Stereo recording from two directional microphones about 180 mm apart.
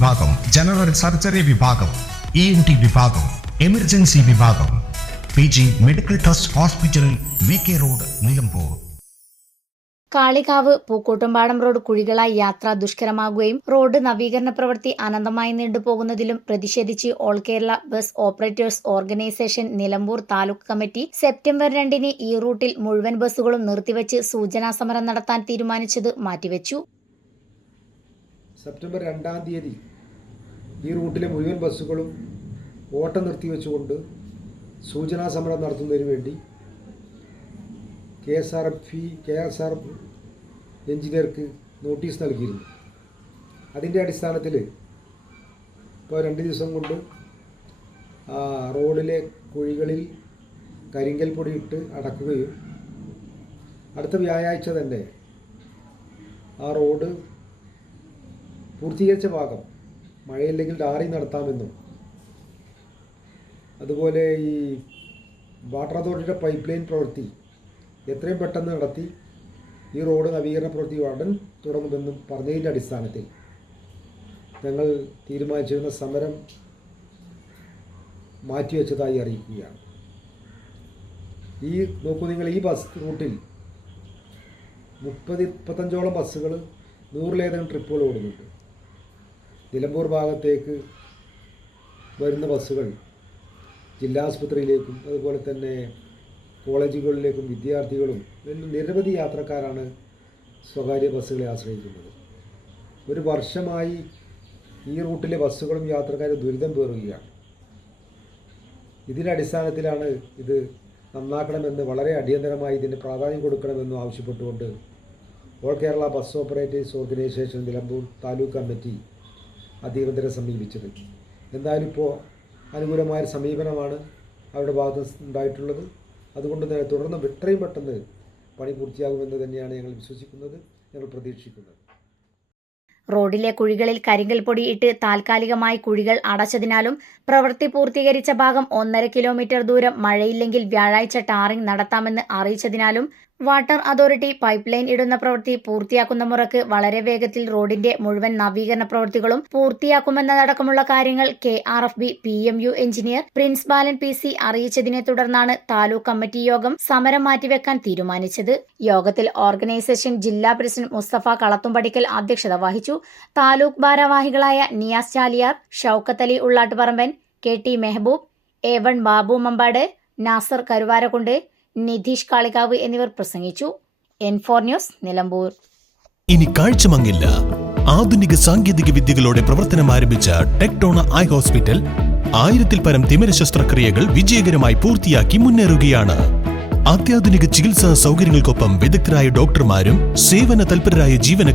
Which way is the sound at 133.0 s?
10° right (ahead or behind).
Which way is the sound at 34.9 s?
5° left (ahead or behind).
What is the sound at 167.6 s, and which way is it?
A woman's voice, 15° right (ahead or behind).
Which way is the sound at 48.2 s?
10° left (ahead or behind).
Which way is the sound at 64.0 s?
5° left (ahead or behind).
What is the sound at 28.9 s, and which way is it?
Speech, 5° left (ahead or behind).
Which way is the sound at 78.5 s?
5° left (ahead or behind).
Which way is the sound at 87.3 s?
5° left (ahead or behind).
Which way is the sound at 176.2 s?
Centre (ahead or behind).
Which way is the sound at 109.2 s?
5° left (ahead or behind).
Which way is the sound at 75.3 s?
5° left (ahead or behind).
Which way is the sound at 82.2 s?
5° left (ahead or behind).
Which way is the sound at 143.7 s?
15° right (ahead or behind).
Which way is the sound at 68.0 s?
5° left (ahead or behind).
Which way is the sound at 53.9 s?
10° left (ahead or behind).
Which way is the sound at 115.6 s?
10° left (ahead or behind).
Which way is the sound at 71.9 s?
10° left (ahead or behind).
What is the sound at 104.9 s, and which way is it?
A man's voice, 5° left (ahead or behind).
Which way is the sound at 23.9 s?
15° right (ahead or behind).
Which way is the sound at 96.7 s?
5° left (ahead or behind).